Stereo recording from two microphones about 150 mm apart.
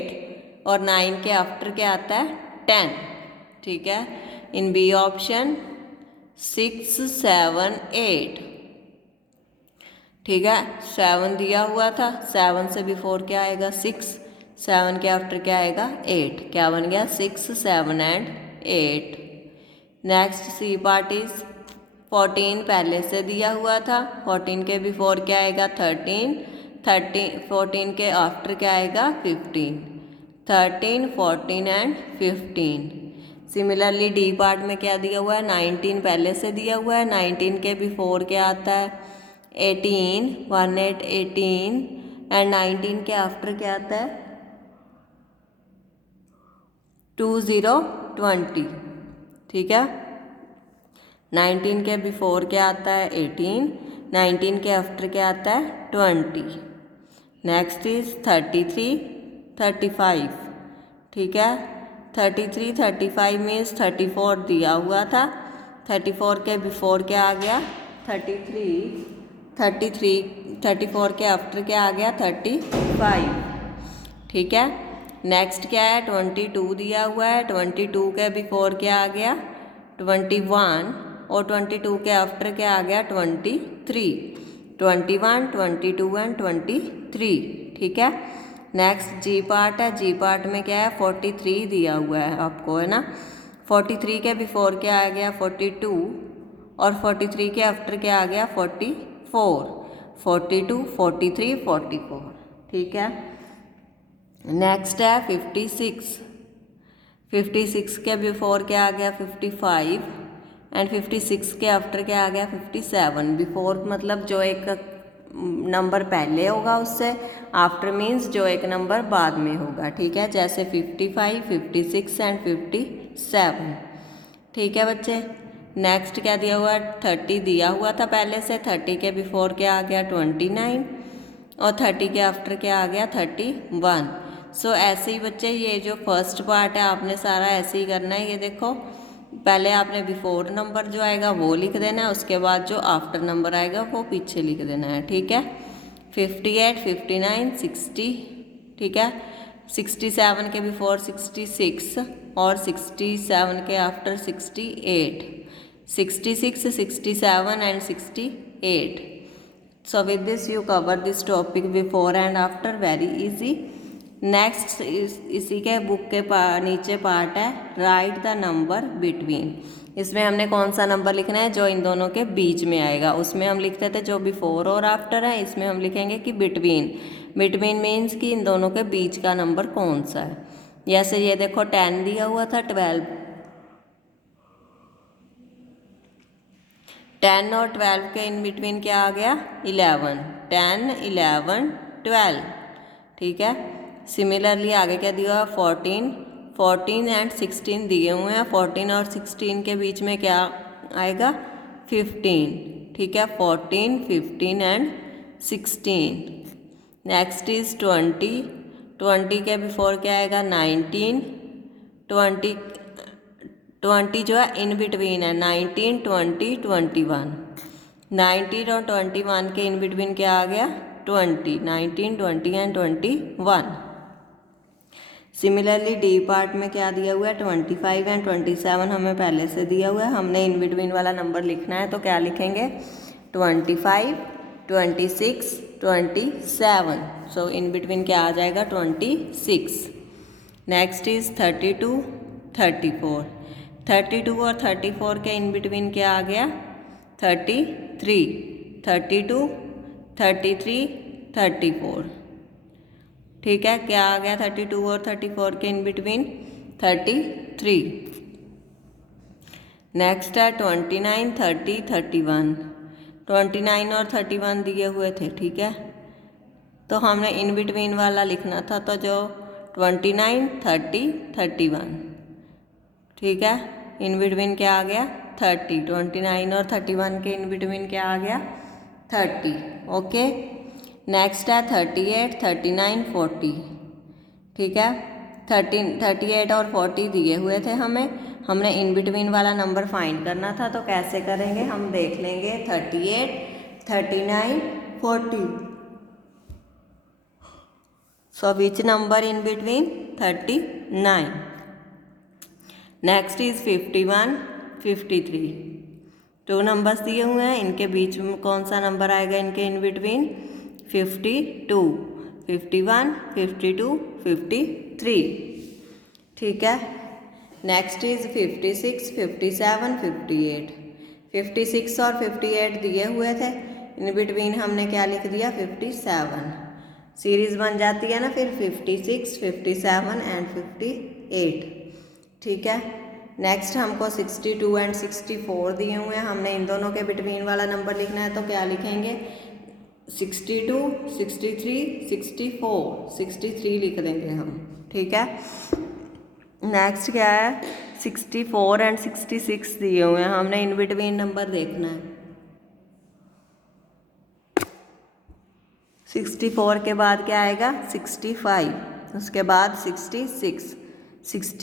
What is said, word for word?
और नाइन के आफ्टर क्या आता है टेन, ठीक है। In B option six seven eight, ठीक है। सेवन दिया हुआ था, सेवन से बिफोर क्या आएगा सिक्स, सेवन के आफ्टर क्या आएगा एट, क्या बन गया six seven and eight. Next C part is fourteen पहले से दिया हुआ था, फोर्टीन के बिफोर क्या आएगा थर्टीन, थर्टीन फोर्टीन के आफ्टर क्या आएगा fifteen, thirteen fourteen and fifteen. Similarly D part में क्या दिया हुआ है नाइनटीन पहले से दिया हुआ है, नाइनटीन के बिफोर क्या आता है eighteen, one eight eighteen and nineteen के आफ्टर क्या आता है टू ज़ीरो ट्वेंटी, ठीक है। नाइनटीन के बिफोर क्या आता है एटीन, नाइनटीन के आफ्टर क्या आता है twenty. Next is thirty three thirty five, ठीक है। Thirty three thirty five means thirty four दिया हुआ था, थर्टी फोर के बिफोर क्या आ गया thirty three, thirty three thirty four के आफ्टर क्या आ गया थर्टी फाइव, ठीक है। नेक्स्ट क्या है ट्वेंटी टू दिया हुआ है, ट्वेंटी टू के बिफोर क्या आ गया ट्वेंटी वन और ट्वेंटी टू के आफ्टर क्या आ गया twenty three, twenty one twenty two and twenty three, ठीक है। नेक्स्ट जी पार्ट है, जी पार्ट में क्या है फोर्टी थ्री दिया हुआ है आपको, है ना। फोर्टी थ्री के बिफोर क्या आ गया फोर्टी टू और फोर्टी थ्री के आफ्टर क्या आ गया forty four, forty two forty three forty four, ठीक है। नेक्स्ट है फिफ्टी सिक्स, फिफ्टी सिक्स के बिफोर क्या आ गया fifty five and fifty six के आफ्टर क्या आ गया फिफ्टी सेवन। बिफोर मतलब जो एक नंबर पहले होगा उससे, आफ्टर मीन्स जो एक नंबर बाद में होगा, ठीक है। जैसे fifty five fifty six and fifty seven, ठीक है बच्चे। नेक्स्ट क्या दिया हुआ है थर्टी दिया हुआ था पहले से, थर्टी के बिफोर क्या आ गया ट्वेंटी नाइन और थर्टी के आफ्टर क्या आ गया थर्टी वन। सो ऐसे ही बच्चे ये जो फर्स्ट पार्ट है आपने सारा ऐसे ही करना है। ये देखो पहले आपने बिफोर नंबर जो आएगा वो लिख देना है, उसके बाद जो आफ्टर नंबर आएगा वो पीछे लिख देना है, ठीक है। Fifty eight fifty nine sixty, ठीक है। सिक्सटी सेवन के बिफोर सिक्सटी सिक्स और सिक्सटी सेवन के after sixty eight, sixty six sixty seven and sixty eight. So with this you cover this topic before and after very easy. Next इस, इसी के book के पा, नीचे part है राइट द नंबर बिटवीन। इसमें हमने कौन सा नंबर लिखना है जो इन दोनों के बीच में आएगा। उसमें हम लिखते थे जो बिफोर और आफ्टर है, इसमें हम लिखेंगे कि बिटवीन। बिटवीन मीन्स कि इन दोनों के बीच का नंबर कौन सा है। जैसे ये देखो टेन दिया हुआ था, ट्वेल्व टेन और ट्वेल्व के इन बिटवीन क्या आ गया, इलेवन। टेन, इलेवन, ट्वेल्व, ठीक है। सिमिलरली आगे क्या दिया हुआ, फोर्टीन, फोर्टीन एंड सिक्सटीन दिए हुए हैं। फोर्टीन और सिक्सटीन के बीच में क्या आएगा, फिफ्टीन, ठीक है। Fourteen, fifteen and sixteen. Next is twenty, twenty के बिफोर क्या आएगा, नाइनटीन, ट्वेंटी, ट्वेंटी जो है इन बिटवीन है, nineteen, twenty, twenty one. Nineteen और ट्वेंटी वन के इन बिटवीन क्या आ गया, twenty, nineteen, twenty and twenty one. Similarly D part में क्या दिया हुआ है, twenty five and twenty seven हमें पहले से दिया हुआ है। हमने इन बिटवीन वाला नंबर लिखना है, तो क्या लिखेंगे, twenty five, twenty six, twenty seven. So in between क्या आ जाएगा, twenty six. Next is thirty two, thirty four. Thirty two और थर्टी फोर के इन बिटवीन क्या आ गया, thirty three, thirty two, thirty three, thirty four, ठीक है। क्या आ गया थर्टी टू और थर्टी फोर के in between, thirty three. Next है twenty nine, thirty, thirty one. Twenty nine और थर्टी वन दिए हुए थे, ठीक है। तो हमने इन बिटवीन वाला लिखना था, तो जो twenty nine, thirty, thirty one, ठीक है। इन बिटवीन क्या आ गया, थर्टी। ट्वेंटी नाइन और थर्टी वन के इन बिटवीन क्या आ गया, थर्टी, ओके। नेक्स्ट है thirty eight, thirty nine, forty, ठीक है। थर्टी थर्टी एट और फोर्टी दिए हुए थे हमें, हमने इन बिटवीन वाला नंबर फाइंड करना था। तो कैसे करेंगे, हम देख लेंगे, thirty eight, thirty nine, forty. So which number in between, thirty nine. Next is fifty one, fifty three. Two numbers दिए हुए हैं, इनके बीच में कौन सा नंबर आएगा, इनके in between, fifty to. Fifty one, fifty to, fifty three, ठीक है। Next is fifty six, fifty seven, fifty eight. Fifty six और फिफ्टी एट दिए हुए थे, इन बिटवीन हमने क्या लिख दिया, फिफ्टी सेवन। सीरीज बन जाती है ना फिर, fifty six, fifty seven and fifty eight, ठीक है। नेक्स्ट हमको sixty two and sixty four दिए हुए हैं, हमने इन दोनों के बिटवीन वाला नंबर लिखना है। तो क्या लिखेंगे, sixty two, sixty three, sixty four, sixty three लिख देंगे हम, ठीक है। नेक्स्ट क्या है, sixty four and sixty six दिए हुए हैं, हमने इन बिटवीन नंबर देखना है। सिक्सटी फोर के बाद क्या आएगा, सिक्सटी फाइव, उसके बाद सिक्सटी सिक्स, सिक्सटी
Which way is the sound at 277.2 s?
5° left (ahead or behind).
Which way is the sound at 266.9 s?
45° left (ahead or behind).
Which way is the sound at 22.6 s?
30° left (ahead or behind).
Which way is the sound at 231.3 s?
5° left (ahead or behind).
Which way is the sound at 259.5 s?
40° left (ahead or behind).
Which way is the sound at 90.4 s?
35° left (ahead or behind).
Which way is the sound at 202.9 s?
40° left (ahead or behind).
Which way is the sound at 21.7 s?
35° left (ahead or behind).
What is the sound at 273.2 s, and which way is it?
A woman's voice, 40° left (ahead or behind).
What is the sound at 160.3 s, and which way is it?
A woman's voice, 20° left (ahead or behind).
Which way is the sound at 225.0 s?
35° left (ahead or behind).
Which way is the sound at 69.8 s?
35° left (ahead or behind).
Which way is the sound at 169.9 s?
15° left (ahead or behind).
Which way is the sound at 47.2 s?
35° left (ahead or behind).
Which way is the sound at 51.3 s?
35° left (ahead or behind).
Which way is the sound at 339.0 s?
30° left (ahead or behind).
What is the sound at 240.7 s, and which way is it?
A woman's voice, 45° left (ahead or behind).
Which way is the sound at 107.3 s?
35° left (ahead or behind).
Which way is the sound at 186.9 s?
40° left (ahead or behind).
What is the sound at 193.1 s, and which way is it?
A woman's voice, 40° left (ahead or behind).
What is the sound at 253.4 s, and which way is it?
A woman's voice, 45° left (ahead or behind).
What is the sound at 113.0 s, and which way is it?
A woman's voice, 35° left (ahead or behind).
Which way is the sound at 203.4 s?
40° left (ahead or behind).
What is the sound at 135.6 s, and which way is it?
Speech, 40° left (ahead or behind).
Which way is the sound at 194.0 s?
40° left (ahead or behind).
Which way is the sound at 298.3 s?
25° left (ahead or behind).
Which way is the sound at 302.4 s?
45° left (ahead or behind).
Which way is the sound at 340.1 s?
35° left (ahead or behind).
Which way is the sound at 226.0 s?
35° left (ahead or behind).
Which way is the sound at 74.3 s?
35° left (ahead or behind).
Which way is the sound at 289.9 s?
10° left (ahead or behind).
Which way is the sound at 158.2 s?
35° left (ahead or behind).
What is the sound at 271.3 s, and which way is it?
A woman's voice, 40° left (ahead or behind).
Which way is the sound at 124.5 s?
30° left (ahead or behind).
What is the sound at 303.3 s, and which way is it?
Speech, 45° left (ahead or behind).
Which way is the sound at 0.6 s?
35° left (ahead or behind).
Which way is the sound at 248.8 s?
45° left (ahead or behind).